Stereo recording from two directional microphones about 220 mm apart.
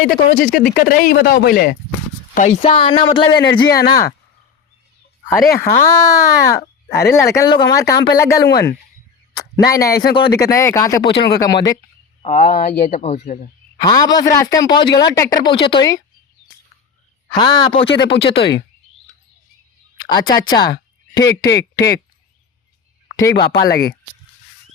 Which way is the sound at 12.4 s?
40° left (ahead or behind).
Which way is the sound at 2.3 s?
30° left (ahead or behind).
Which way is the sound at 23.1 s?
50° left (ahead or behind).